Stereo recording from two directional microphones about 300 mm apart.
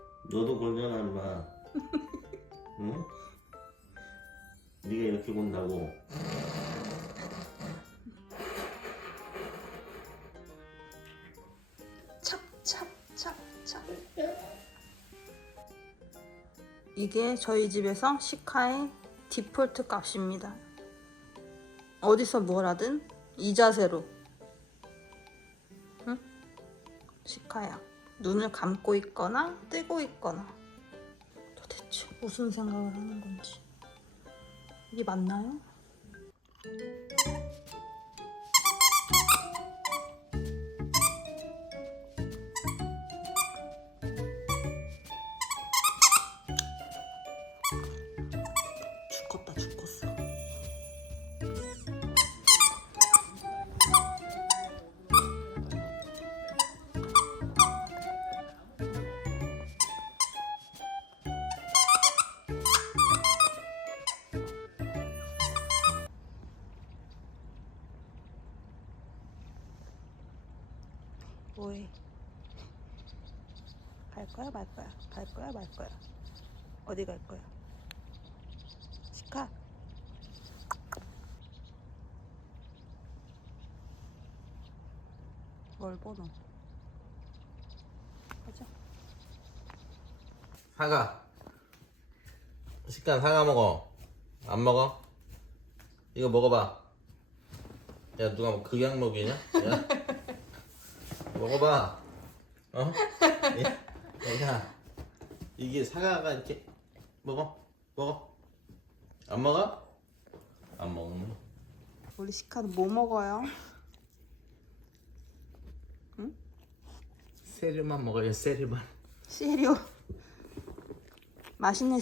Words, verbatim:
너도 곤잖아 인마. 응? 네가 이렇게 곤다고. 찹찹찹찹. 이게 저희 집에서 시카의 디폴트 값입니다. 어디서 뭘 하든 이 자세로. 응? 시카야, 눈을 감고 있거나 뜨고 있거나 도대체 무슨 생각을 하는 건지. 이게 맞나요? 죽었다 죽었어. 뭐해? 갈 거야 말 거야? 갈 거야 말 거야? 어디 갈 거야? 시카. 뭘 보노? 가자. 사과. 시카 사과 먹어. 안 먹어? 이거 먹어봐. 야 누가 뭐 극약 먹이냐? 야. 먹어봐. 어? 야, 야, 이게 사과가 이렇게 먹어, 먹어. 안 먹어? 안 먹네. 우리 시카는 뭐 먹어요? 응? 세류만 먹어요. 세류만. 세류. 맛있는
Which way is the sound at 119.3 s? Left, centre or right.
Centre.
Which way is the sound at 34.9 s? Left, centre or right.
Centre.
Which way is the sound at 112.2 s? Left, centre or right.
Centre.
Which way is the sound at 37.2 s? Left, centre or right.
Centre.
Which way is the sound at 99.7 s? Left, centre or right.
Centre.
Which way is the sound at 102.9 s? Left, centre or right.
Centre.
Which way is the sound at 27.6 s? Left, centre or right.
Centre.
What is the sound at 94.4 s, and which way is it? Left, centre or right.
Speech, centre.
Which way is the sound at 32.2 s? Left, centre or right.
Centre.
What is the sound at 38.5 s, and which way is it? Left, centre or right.
Dog, centre.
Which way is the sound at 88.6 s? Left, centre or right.
Centre.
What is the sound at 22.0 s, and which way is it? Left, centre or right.
Speech, centre.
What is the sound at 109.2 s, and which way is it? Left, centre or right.
Speech, centre.